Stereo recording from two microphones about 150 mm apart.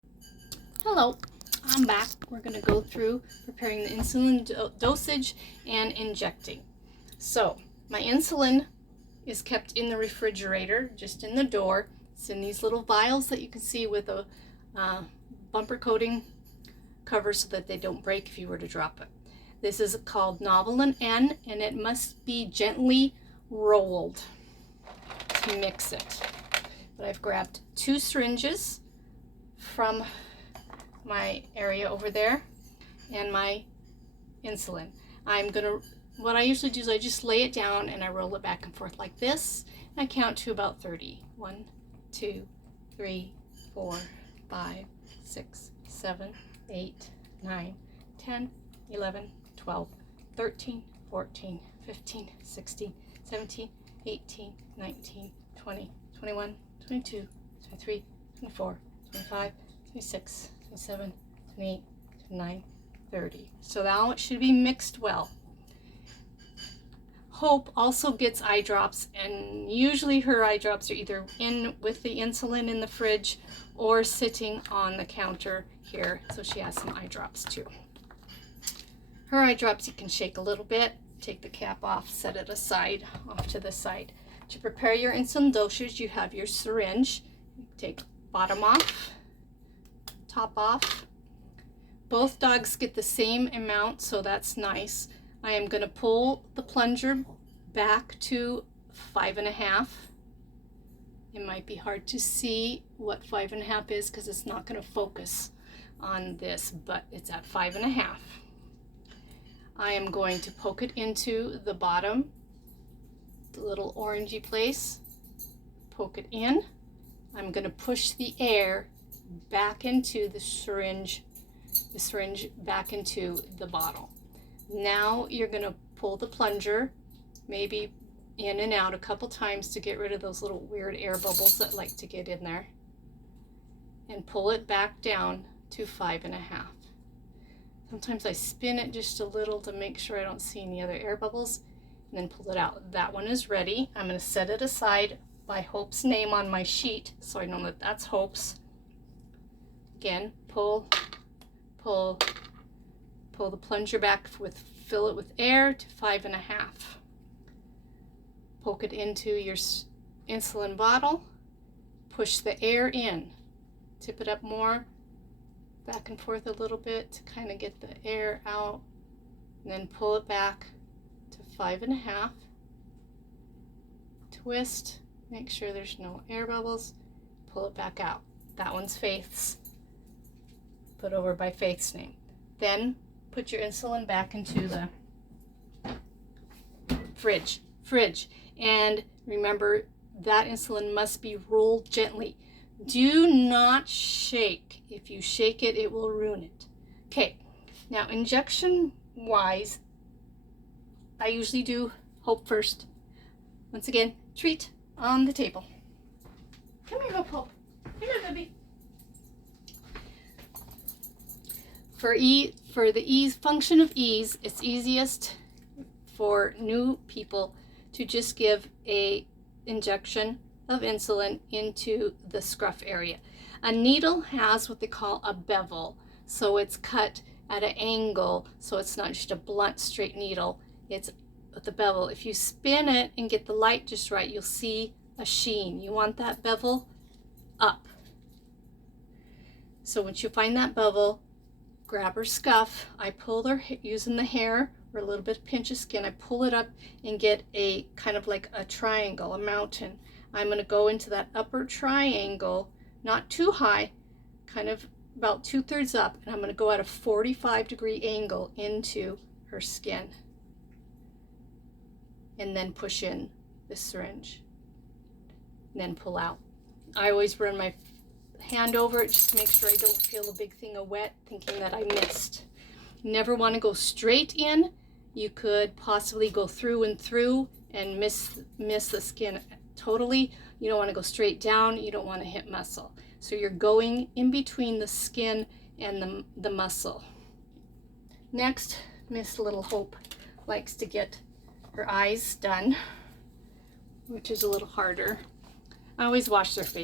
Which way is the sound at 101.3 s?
45° left (ahead or behind).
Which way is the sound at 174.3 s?
50° left (ahead or behind).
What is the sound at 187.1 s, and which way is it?
A woman's voice, 40° left (ahead or behind).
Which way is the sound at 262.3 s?
40° left (ahead or behind).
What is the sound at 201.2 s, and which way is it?
A woman's voice, 40° left (ahead or behind).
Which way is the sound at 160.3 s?
50° left (ahead or behind).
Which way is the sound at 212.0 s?
35° left (ahead or behind).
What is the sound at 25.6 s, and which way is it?
A woman's voice, 45° left (ahead or behind).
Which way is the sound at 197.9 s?
40° left (ahead or behind).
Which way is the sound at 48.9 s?
40° left (ahead or behind).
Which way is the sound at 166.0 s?
50° left (ahead or behind).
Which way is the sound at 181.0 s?
40° left (ahead or behind).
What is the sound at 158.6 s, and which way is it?
A woman's voice, 50° left (ahead or behind).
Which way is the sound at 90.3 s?
45° left (ahead or behind).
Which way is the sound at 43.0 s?
45° left (ahead or behind).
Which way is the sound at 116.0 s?
50° left (ahead or behind).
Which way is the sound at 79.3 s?
40° left (ahead or behind).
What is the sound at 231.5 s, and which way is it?
A woman's voice, 45° left (ahead or behind).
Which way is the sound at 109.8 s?
50° left (ahead or behind).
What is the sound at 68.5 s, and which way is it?
A woman's voice, 45° left (ahead or behind).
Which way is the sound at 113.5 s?
50° left (ahead or behind).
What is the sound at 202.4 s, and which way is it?
A woman's voice, 25° left (ahead or behind).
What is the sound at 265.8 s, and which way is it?
A woman's voice, 40° left (ahead or behind).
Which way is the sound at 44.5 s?
40° left (ahead or behind).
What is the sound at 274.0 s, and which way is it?
Speech, 45° left (ahead or behind).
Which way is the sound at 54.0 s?
40° left (ahead or behind).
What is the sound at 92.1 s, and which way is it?
A woman's voice, 45° left (ahead or behind).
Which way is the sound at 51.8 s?
45° left (ahead or behind).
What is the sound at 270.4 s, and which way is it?
A woman's voice, 45° left (ahead or behind).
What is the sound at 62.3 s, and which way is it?
A woman's voice, 40° left (ahead or behind).